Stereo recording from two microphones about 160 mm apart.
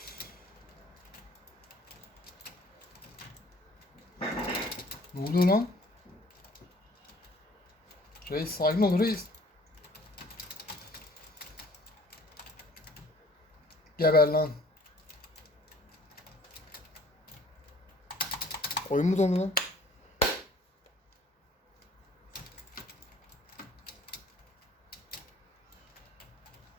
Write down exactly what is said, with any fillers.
Ne oluyor lan? Reis sakin ol reis. Geber lan. Oyun mu dondu lan?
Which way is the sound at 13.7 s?
70° left (ahead or behind).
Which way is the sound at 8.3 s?
70° left (ahead or behind).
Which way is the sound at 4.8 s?
75° left (ahead or behind).